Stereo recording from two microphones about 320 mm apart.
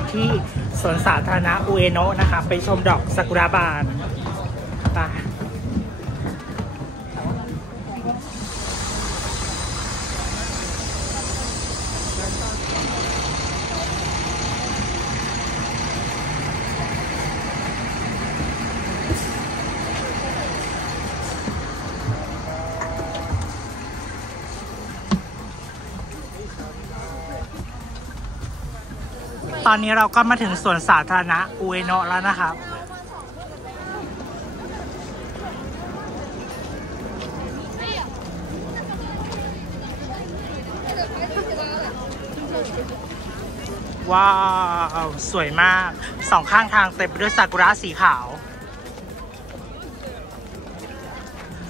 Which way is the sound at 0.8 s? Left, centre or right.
Centre.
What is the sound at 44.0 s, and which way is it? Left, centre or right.
Speech, centre.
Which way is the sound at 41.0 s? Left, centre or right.
Right.